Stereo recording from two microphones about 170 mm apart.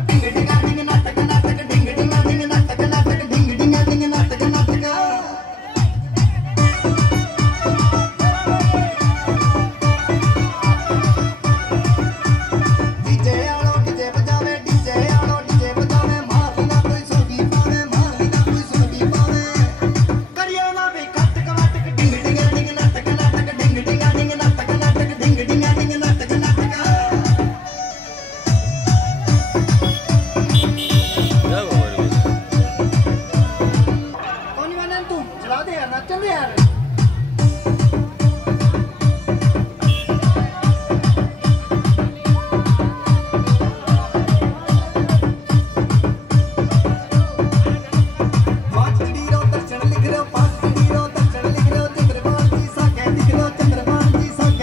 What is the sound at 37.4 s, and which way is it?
Music, 35° left (ahead or behind).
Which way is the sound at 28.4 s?
35° left (ahead or behind).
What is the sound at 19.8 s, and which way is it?
Music, 30° left (ahead or behind).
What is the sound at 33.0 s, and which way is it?
Music, 40° left (ahead or behind).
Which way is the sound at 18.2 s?
65° left (ahead or behind).